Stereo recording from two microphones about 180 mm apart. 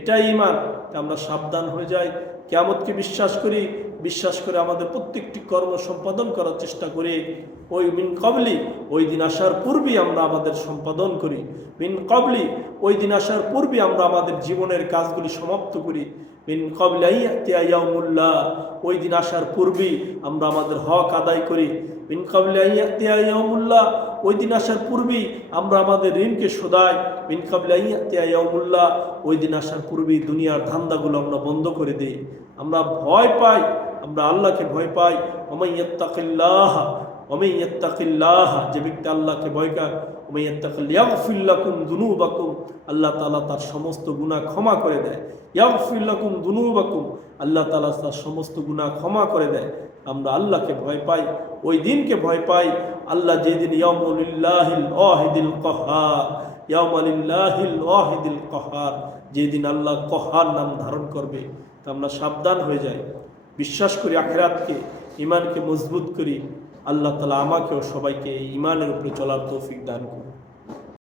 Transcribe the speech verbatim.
এটাই ঈমান। আমরা সাবধান হয়ে যাই, কিয়ামতকে বিশ্বাস করি, বিশ্বাস করে আমাদের প্রত্যেকটি কর্ম সম্পাদন করার চেষ্টা করি। ওই মিন ক্বাবলি, ওই দিন আসার পূর্বেই আমরা আমাদের সম্পাদন করি। মিন ক্বাবলি, ওই দিন আসার পূর্বে আমরা আমাদের জীবনের কাজগুলি সমাপ্ত করি। মিন ক্বাবলি আইয়াতিয়া ইয়াউমুল্লাহ, ওই দিন আসার পূর্বেই আমরা আমাদের হক আদায় করি। মিন ক্বাবলি আইয়াতিয়া ইয়াউমুল্লাহ, ওই দিন আসার পূর্বেই আমরা আমাদের ঋণকে শোধাই। মিন ক্বাবলি আইয়াতিয়া ইয়াউমুল্লাহ, ওই দিন আসার পূর্বেই দুনিয়ার ধান্দাগুলো আমরা বন্ধ করে দিই। আমরা ভয় পাই, আমরা আল্লাহকে ভয় পাই। ওমান ইয়াত্তাকিল্লাহ, ওমান ইয়াত্তাকিল্লাহ, যে ব্যক্তি আল্লাহকে ভয় করে, ওমান ইয়াত্তাকিল্লাহ ইয়াগফির লাকুম যুনুবাকুম, আল্লাহ তাআলা তার সমস্ত গুনাহ ক্ষমা করে দেয়। ইয়াগফির লাকুম যুনুবাকুম, আল্লাহ তাআলা তার সমস্ত গুনাহ ক্ষমা করে দেয়। আমরা আল্লাহকে ভয় পাই, ওই দিনকে ভয় পাই। আল্লাহ যেদিন ইয়াউমুলিল্লাহিল ওয়াহিদিল কাহ্হার, ইয়াউমালিল্লাহিল ওয়াহিদিল কাহ্হার, যেদিন আল্লাহ কাহ্হার নাম ধারণ করবে। তা আমরা সাবধান হয়ে যাই, বিশ্বাস করি আখিরাতকে, ঈমানকে মজবুত করি। আল্লাহ তাআলা আমাকেও সবাইকে এই ঈমানের উপরে চলার তৌফিক দান করুন।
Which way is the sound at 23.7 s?
15° right (ahead or behind).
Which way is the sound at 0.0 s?
15° right (ahead or behind).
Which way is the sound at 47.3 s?
15° right (ahead or behind).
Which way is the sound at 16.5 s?
15° right (ahead or behind).